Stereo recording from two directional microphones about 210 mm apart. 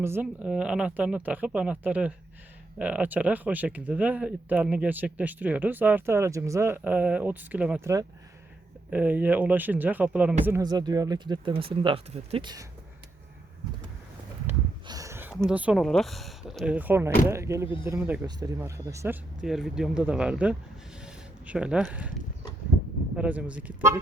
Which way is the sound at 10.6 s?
20° right (ahead or behind).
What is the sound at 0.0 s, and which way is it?
Speech, 10° right (ahead or behind).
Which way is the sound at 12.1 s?
25° right (ahead or behind).